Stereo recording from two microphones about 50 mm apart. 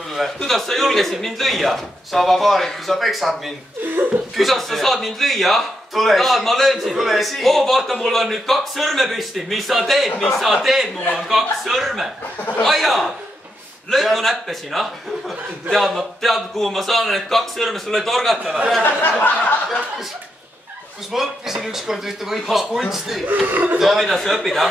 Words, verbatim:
kuidas sa julgesid mind lüüa? sa vabaarid, kui sa peksad mind. Kuidas sa saad mind lüüa? Tahad, ma löön sind. Oo, vaata, mul on nüüd kaks sõrme püsti. Mis sa teed, mis sa teed? Mul on kaks sõrme. Aja, lööd mu näppe siin, ah? Tead, kuhu ma saan need kaks sõrme sulle torgata või? Kus ma õppisin ükskord ühte võitluskunsti. No mida sa õpid, ah?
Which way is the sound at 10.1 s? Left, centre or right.
Centre.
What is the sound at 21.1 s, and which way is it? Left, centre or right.
Speech, centre.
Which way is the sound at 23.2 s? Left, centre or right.
Right.